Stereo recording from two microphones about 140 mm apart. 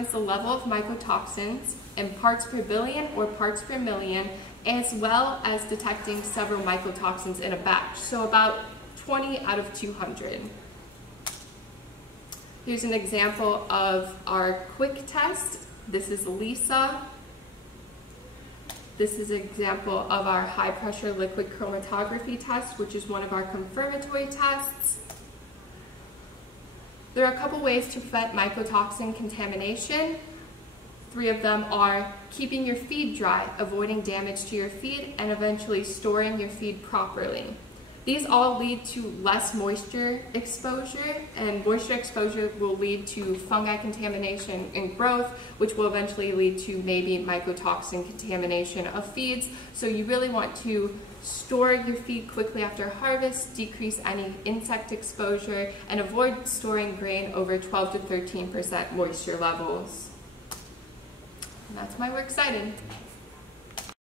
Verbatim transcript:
the level of mycotoxins in parts per billion or parts per million, as well as detecting several mycotoxins in a batch, so about twenty out of two hundred. Here's an example of our quick test. This is Lisa. This is an example of our high pressure liquid chromatography test, which is one of our confirmatory tests. There are a couple ways to prevent mycotoxin contamination. Three of them are keeping your feed dry, avoiding damage to your feed, and eventually storing your feed properly. These all lead to less moisture exposure, and moisture exposure will lead to fungi contamination and growth, which will eventually lead to maybe mycotoxin contamination of feeds. So you really want to store your feed quickly after harvest, decrease any insect exposure, and avoid storing grain over twelve to thirteen percent moisture levels. And that's why we're excited.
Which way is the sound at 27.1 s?
30° left (ahead or behind).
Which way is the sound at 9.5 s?
30° left (ahead or behind).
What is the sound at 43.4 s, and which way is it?
A woman's voice, 30° left (ahead or behind).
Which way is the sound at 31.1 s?
30° left (ahead or behind).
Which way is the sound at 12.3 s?
30° left (ahead or behind).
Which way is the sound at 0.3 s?
30° left (ahead or behind).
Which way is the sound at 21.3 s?
35° left (ahead or behind).